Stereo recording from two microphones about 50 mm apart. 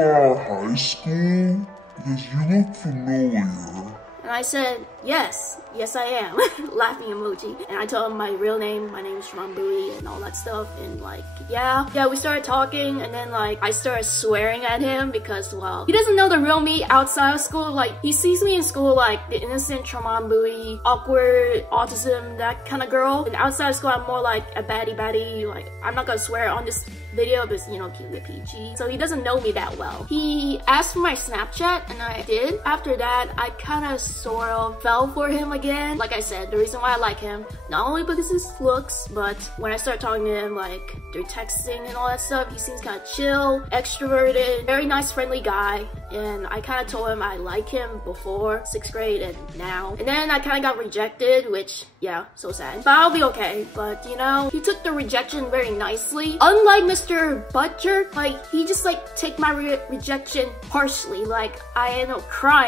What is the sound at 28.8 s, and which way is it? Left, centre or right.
A woman's voice, left.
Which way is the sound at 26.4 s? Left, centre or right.
Left.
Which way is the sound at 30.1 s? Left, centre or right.
Left.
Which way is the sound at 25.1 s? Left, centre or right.
Left.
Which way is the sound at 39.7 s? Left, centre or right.
Left.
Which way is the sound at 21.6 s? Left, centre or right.
Left.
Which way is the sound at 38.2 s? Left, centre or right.
Left.